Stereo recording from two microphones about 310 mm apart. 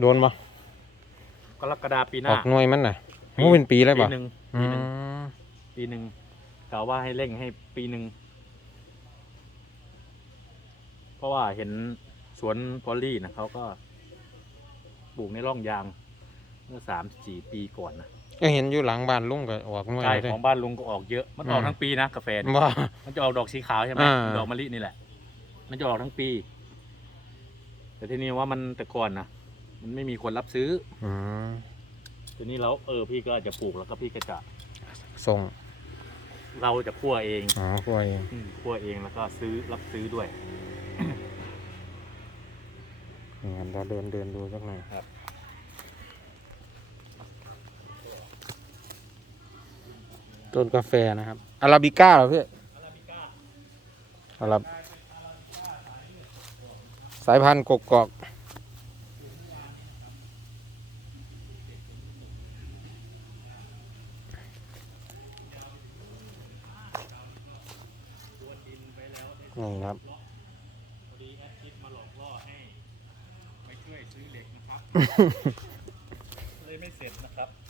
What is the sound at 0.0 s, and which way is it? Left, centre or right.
Speech, centre.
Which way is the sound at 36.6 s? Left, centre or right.
Centre.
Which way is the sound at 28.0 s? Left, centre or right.
Centre.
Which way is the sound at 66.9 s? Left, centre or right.
Centre.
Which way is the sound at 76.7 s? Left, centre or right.
Right.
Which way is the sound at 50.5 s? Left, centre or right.
Centre.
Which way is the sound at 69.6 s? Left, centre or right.
Centre.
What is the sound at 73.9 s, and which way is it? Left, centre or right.
Vehicle, right.